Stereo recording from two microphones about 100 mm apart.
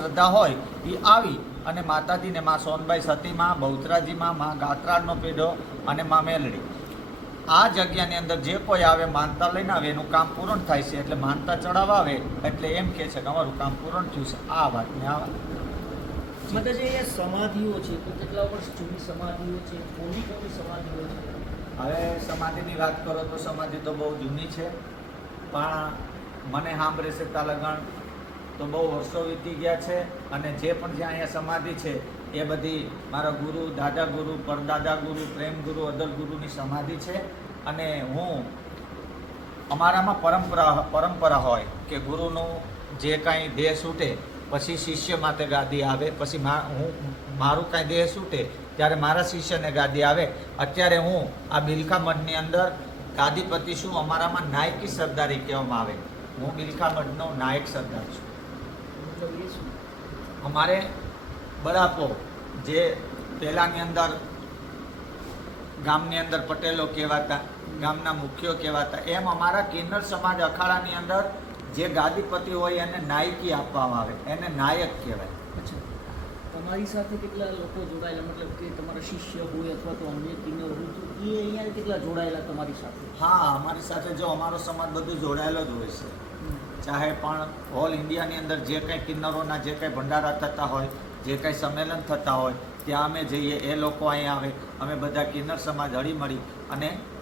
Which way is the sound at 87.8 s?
10° right (ahead or behind).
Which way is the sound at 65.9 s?
15° right (ahead or behind).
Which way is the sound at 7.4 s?
5° right (ahead or behind).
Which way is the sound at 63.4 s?
15° right (ahead or behind).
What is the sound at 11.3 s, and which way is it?
A man's voice, 10° right (ahead or behind).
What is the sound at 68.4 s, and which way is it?
Speech, 10° right (ahead or behind).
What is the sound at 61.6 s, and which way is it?
A man's voice, 10° right (ahead or behind).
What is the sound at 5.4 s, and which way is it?
A man's voice, 5° right (ahead or behind).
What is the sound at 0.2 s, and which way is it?
A man's voice, 10° right (ahead or behind).